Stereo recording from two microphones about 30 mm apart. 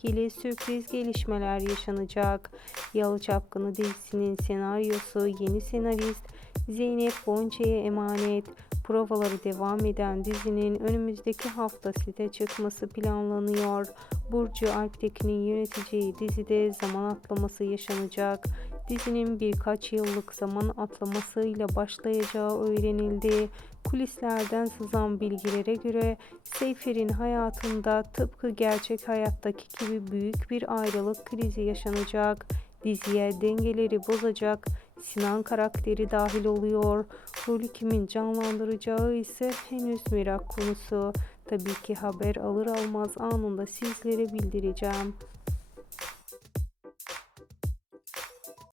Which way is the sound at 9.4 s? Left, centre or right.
Left.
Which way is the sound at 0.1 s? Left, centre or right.
Left.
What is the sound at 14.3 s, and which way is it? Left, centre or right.
Speech, left.